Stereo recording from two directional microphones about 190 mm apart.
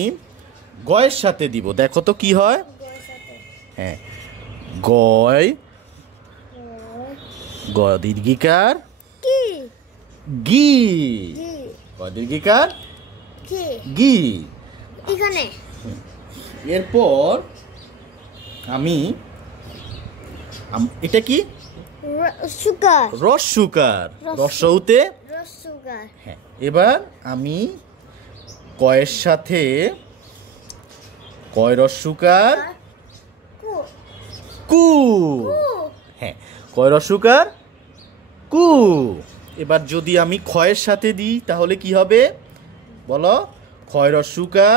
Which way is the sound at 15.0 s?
60° left (ahead or behind).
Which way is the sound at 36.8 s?
20° right (ahead or behind).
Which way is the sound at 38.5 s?
5° right (ahead or behind).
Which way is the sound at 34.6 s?
40° right (ahead or behind).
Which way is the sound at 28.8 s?
55° right (ahead or behind).